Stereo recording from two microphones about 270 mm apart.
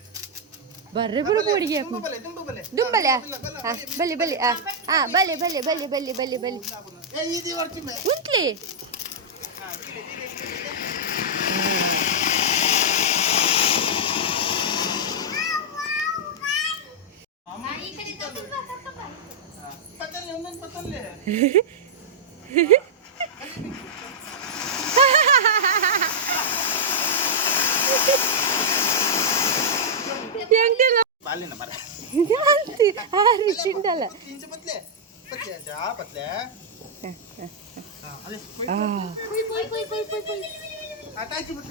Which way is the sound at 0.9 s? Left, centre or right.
Centre.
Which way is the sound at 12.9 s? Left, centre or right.
Left.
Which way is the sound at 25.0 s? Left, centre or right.
Right.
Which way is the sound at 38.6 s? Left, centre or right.
Right.